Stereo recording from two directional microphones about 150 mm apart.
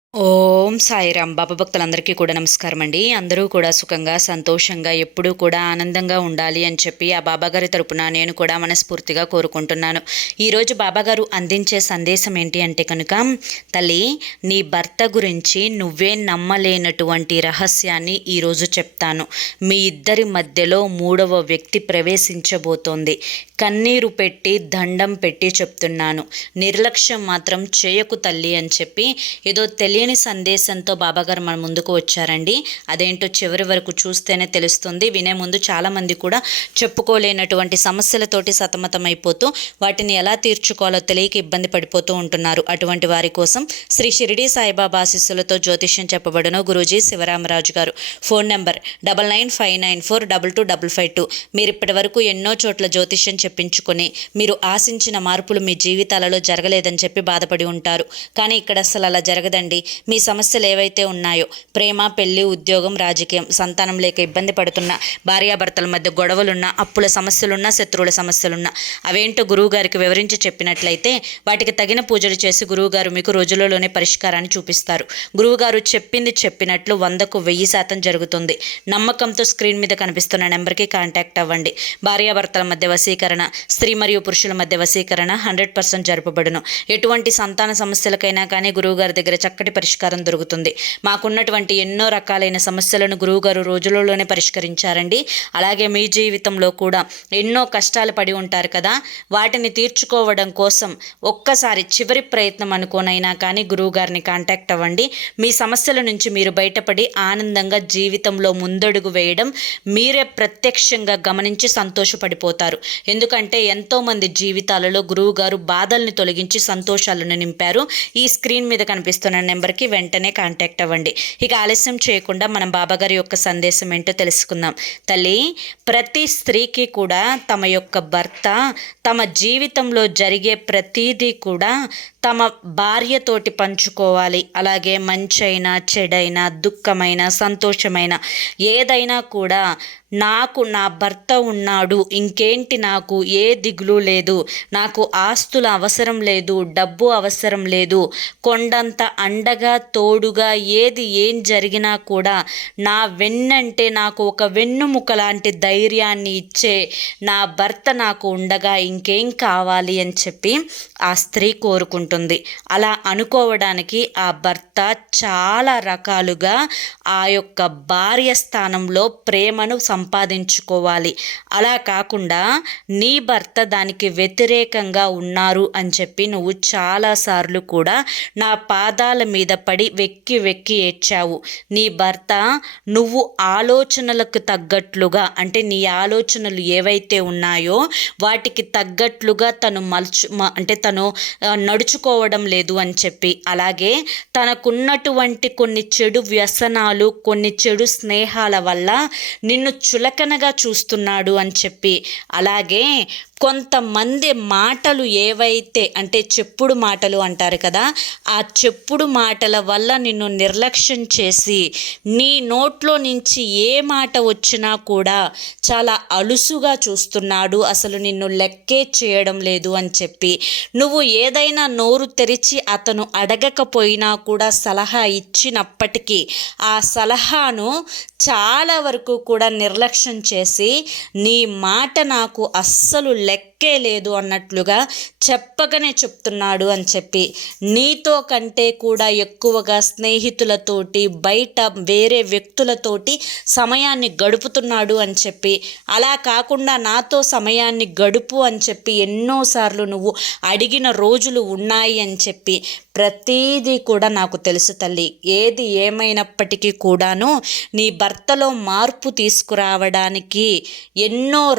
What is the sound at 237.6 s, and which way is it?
Speech, 10° right (ahead or behind).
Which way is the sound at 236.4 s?
20° right (ahead or behind).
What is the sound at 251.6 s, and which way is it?
A woman's voice, 40° right (ahead or behind).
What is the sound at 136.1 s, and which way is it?
A woman's voice, 15° right (ahead or behind).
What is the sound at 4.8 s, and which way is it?
Speech, 35° right (ahead or behind).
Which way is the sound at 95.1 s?
20° right (ahead or behind).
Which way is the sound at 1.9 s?
90° right.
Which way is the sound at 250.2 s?
45° right (ahead or behind).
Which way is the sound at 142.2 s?
25° right (ahead or behind).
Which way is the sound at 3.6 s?
90° right.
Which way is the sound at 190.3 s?
25° right (ahead or behind).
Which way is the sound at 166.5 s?
30° right (ahead or behind).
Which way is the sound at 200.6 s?
40° right (ahead or behind).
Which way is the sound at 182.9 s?
15° right (ahead or behind).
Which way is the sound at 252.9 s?
15° right (ahead or behind).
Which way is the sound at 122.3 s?
25° right (ahead or behind).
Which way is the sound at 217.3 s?
40° right (ahead or behind).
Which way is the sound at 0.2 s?
30° right (ahead or behind).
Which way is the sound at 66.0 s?
60° right (ahead or behind).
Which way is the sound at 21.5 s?
15° right (ahead or behind).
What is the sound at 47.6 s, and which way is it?
Speech, 50° right (ahead or behind).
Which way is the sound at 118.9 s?
25° right (ahead or behind).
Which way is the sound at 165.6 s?
Centre (ahead or behind).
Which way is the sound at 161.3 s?
30° right (ahead or behind).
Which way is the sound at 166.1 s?
35° right (ahead or behind).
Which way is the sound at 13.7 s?
15° right (ahead or behind).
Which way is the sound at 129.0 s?
15° right (ahead or behind).